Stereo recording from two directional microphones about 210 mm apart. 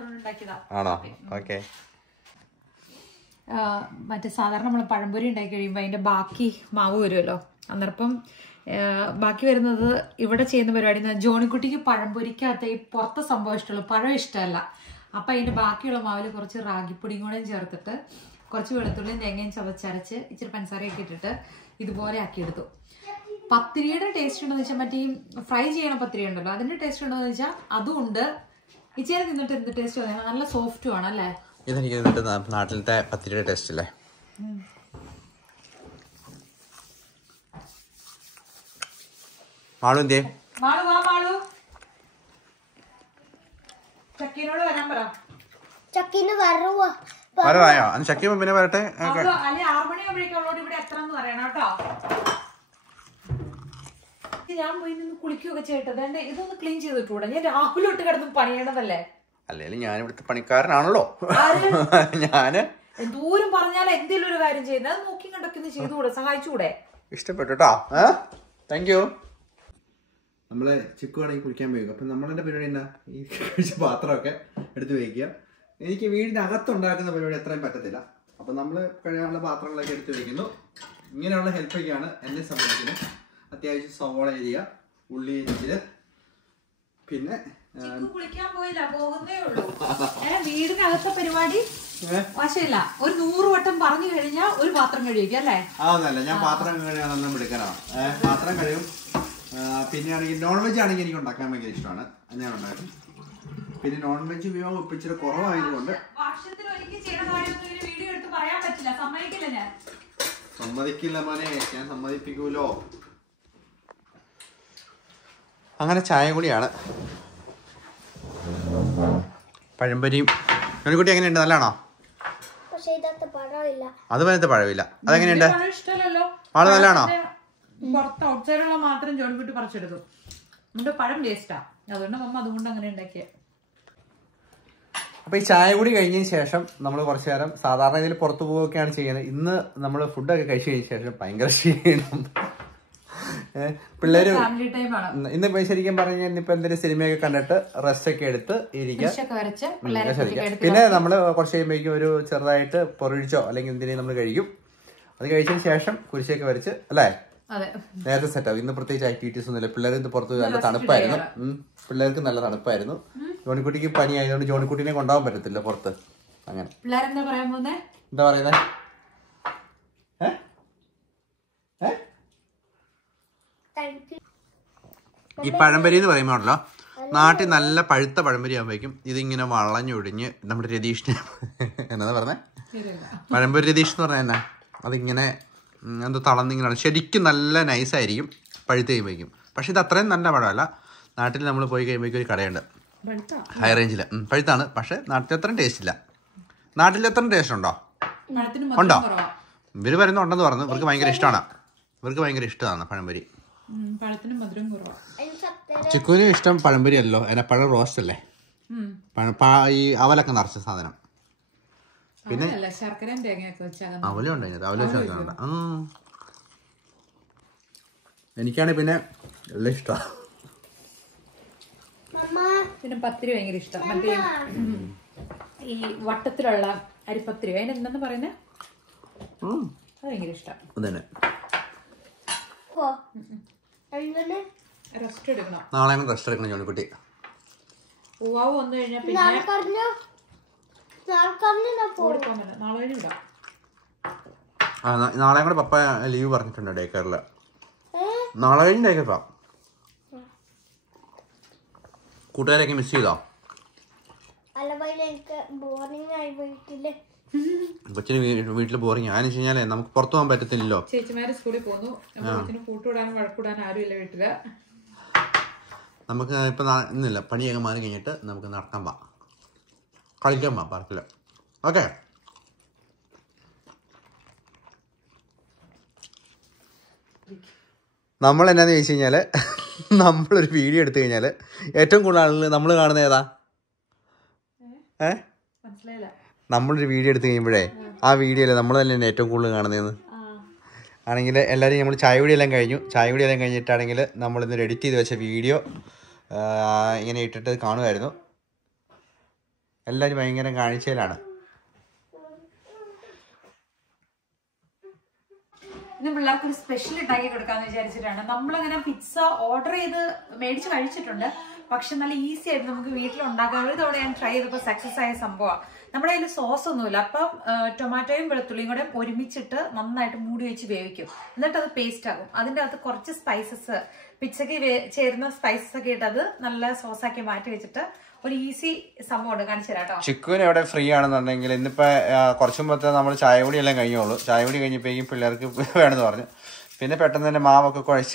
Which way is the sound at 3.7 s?
50° left (ahead or behind).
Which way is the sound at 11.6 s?
55° left (ahead or behind).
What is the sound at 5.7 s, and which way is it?
Speech, 25° left (ahead or behind).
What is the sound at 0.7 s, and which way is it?
Speech, 10° left (ahead or behind).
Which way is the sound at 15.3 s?
50° left (ahead or behind).